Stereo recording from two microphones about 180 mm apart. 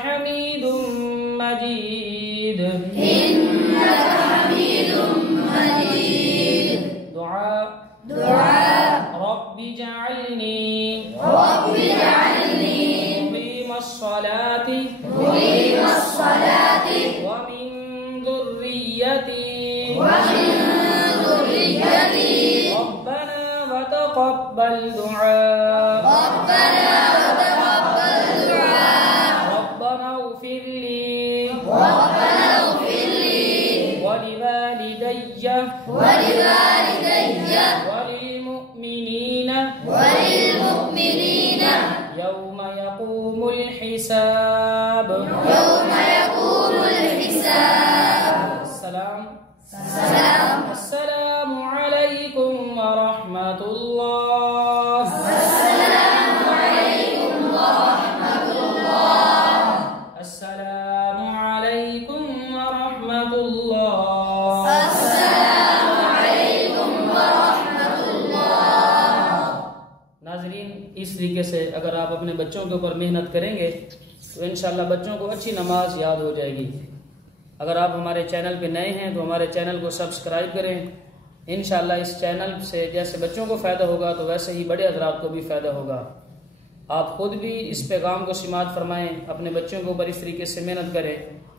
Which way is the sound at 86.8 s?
15° right (ahead or behind).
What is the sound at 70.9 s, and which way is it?
A man's voice, 20° right (ahead or behind).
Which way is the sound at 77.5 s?
10° right (ahead or behind).